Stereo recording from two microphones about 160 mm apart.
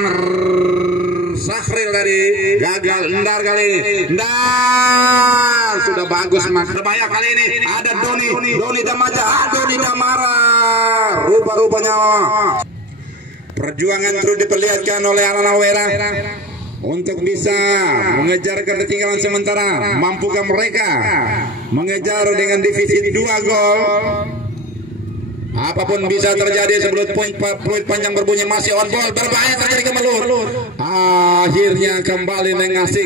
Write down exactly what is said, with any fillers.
Sahril dari gagal endar kali ini. Endar sudah bagus mas. Berbahaya kali ini. Ada Doni, Doni Damaja, ah, Doni Damara. Rupa-rupanya perjuangan terus diperlihatkan oleh Alana Wera untuk bisa mengejar ketertinggalan sementara. Mampukah mereka mengejar dengan defisit dua gol? Apapun bisa terjadi sebelum poin poin panjang berbunyi. Masih on ball, berbahaya terjadi kemelut. Akhirnya kembali mengasih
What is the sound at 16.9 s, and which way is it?
Speech, 90° right.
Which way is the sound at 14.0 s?
55° right (ahead or behind).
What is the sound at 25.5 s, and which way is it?
Music, 60° right (ahead or behind).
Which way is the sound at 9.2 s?
15° right (ahead or behind).